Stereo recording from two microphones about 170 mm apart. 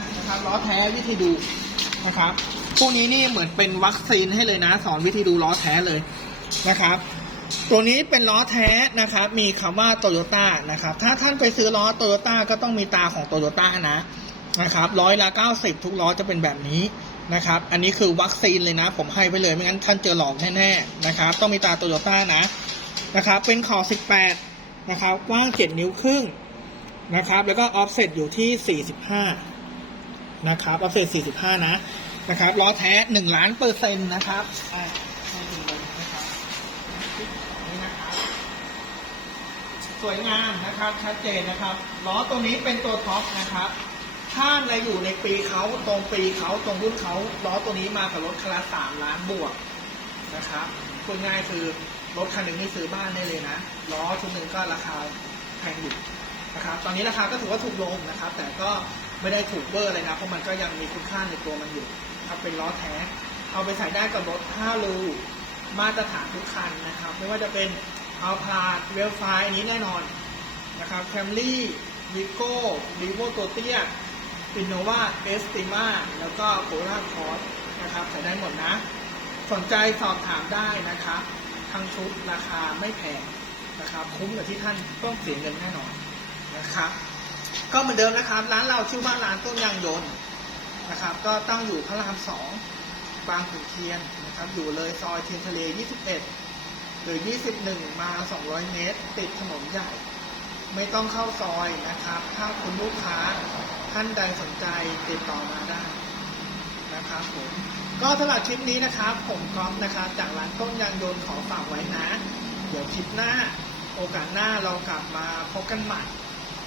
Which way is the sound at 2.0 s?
40° right (ahead or behind).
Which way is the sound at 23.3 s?
40° right (ahead or behind).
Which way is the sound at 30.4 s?
40° right (ahead or behind).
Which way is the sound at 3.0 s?
25° right (ahead or behind).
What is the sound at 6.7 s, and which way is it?
A man's voice, 50° right (ahead or behind).